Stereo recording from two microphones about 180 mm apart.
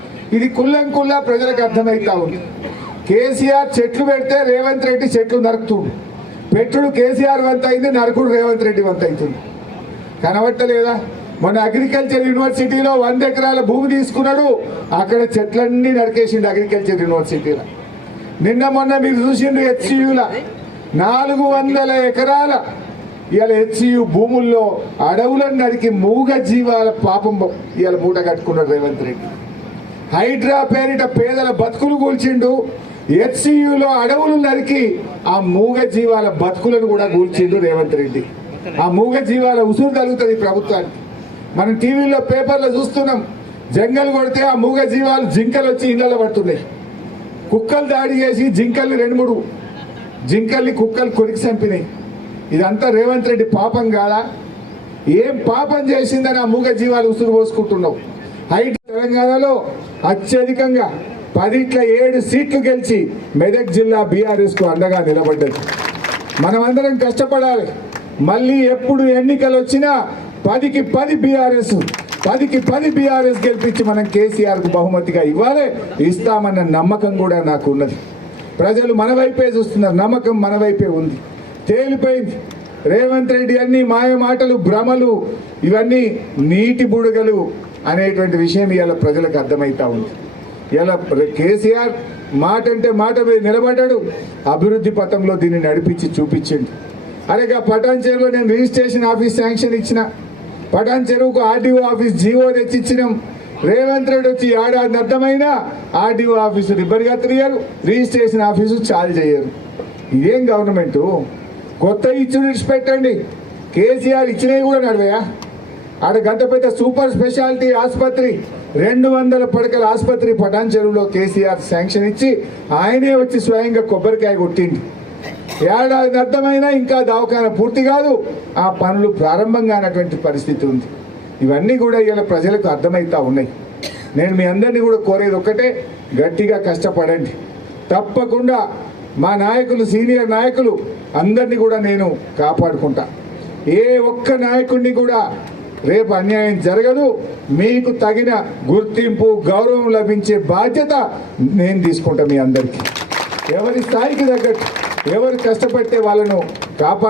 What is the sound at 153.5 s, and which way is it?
Speech, 35° left (ahead or behind).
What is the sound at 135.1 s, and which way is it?
A man's voice, 65° left (ahead or behind).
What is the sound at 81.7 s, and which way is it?
A man's voice, 65° left (ahead or behind).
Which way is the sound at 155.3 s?
65° left (ahead or behind).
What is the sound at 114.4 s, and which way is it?
A man's voice, 65° left (ahead or behind).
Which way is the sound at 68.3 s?
65° left (ahead or behind).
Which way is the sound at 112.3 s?
60° left (ahead or behind).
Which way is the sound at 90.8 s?
65° left (ahead or behind).